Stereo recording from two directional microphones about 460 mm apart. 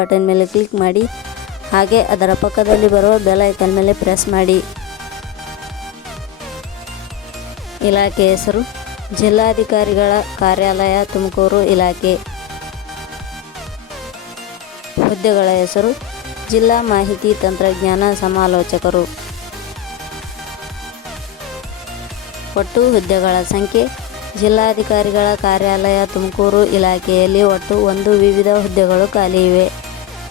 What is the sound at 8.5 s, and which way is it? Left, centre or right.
Music, centre.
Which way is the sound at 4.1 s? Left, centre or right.
Centre.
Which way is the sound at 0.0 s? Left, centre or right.
Centre.